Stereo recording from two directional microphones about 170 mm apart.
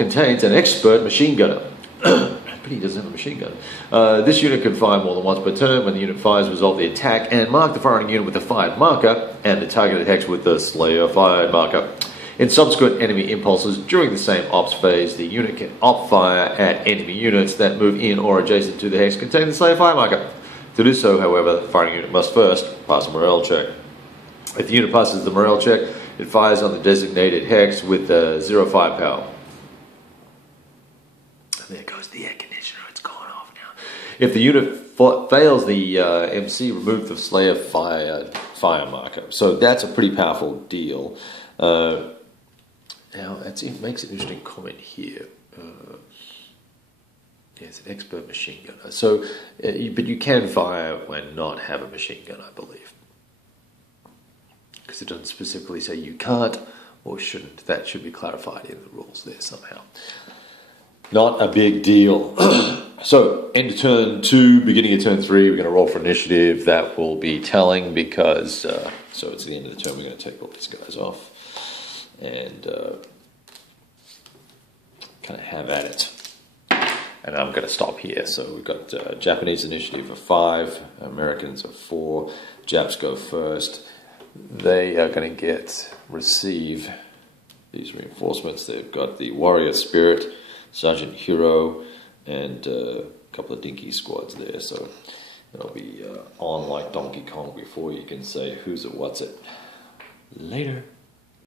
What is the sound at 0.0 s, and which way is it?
Speech, 10° left (ahead or behind).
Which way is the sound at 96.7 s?
10° left (ahead or behind).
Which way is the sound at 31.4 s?
15° left (ahead or behind).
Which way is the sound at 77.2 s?
15° left (ahead or behind).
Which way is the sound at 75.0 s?
35° left (ahead or behind).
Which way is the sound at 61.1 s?
30° left (ahead or behind).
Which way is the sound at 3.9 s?
10° left (ahead or behind).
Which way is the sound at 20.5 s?
15° left (ahead or behind).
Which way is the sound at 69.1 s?
35° left (ahead or behind).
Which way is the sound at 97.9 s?
30° left (ahead or behind).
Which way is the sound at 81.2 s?
30° left (ahead or behind).